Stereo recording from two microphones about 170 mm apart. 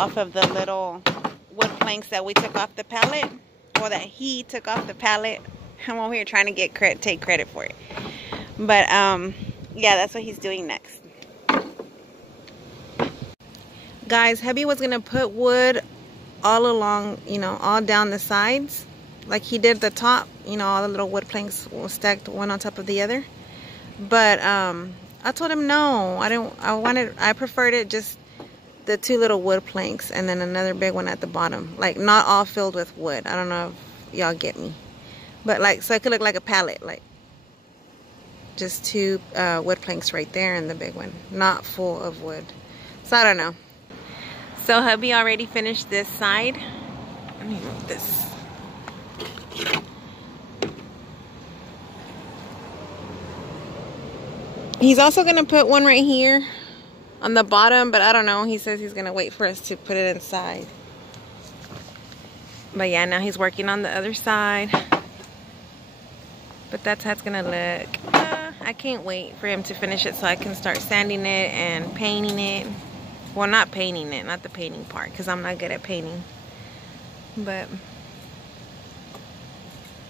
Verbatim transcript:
off of the little wood planks that we took off the pallet, or that he took off the pallet. I'm over here trying to get credit, take credit for it. But um, yeah, that's what he's doing next. Guys, hubby was gonna put wood all along, you know, all down the sides, like he did the top. You know, all the little wood planks were stacked one on top of the other. But um, I told him no. I didn't. I wanted. I preferred it just the two little wood planks and then another big one at the bottom, like not all filled with wood. I don't know if y'all get me, but like so it could look like a pallet, like just two uh, wood planks right there and the big one, not full of wood. So I don't know. So hubby already finished this side. Let me move this. He's also gonna put one right here on the bottom, but I don't know. He says he's gonna wait for us to put it inside. But yeah, now he's working on the other side. But that's how it's gonna look. Uh, I can't wait for him to finish it so I can start sanding it and painting it. Well, not painting it, not the painting part, because I'm not good at painting. But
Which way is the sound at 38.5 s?
20° left (ahead or behind).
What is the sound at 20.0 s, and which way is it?
Speech, 20° left (ahead or behind).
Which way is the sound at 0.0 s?
10° left (ahead or behind).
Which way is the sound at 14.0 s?
20° left (ahead or behind).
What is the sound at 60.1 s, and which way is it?
A woman's voice, 40° left (ahead or behind).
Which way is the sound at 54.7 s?
45° left (ahead or behind).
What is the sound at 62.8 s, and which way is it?
Speech, 10° left (ahead or behind).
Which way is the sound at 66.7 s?
10° left (ahead or behind).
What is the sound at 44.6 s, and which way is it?
A woman's voice, 10° left (ahead or behind).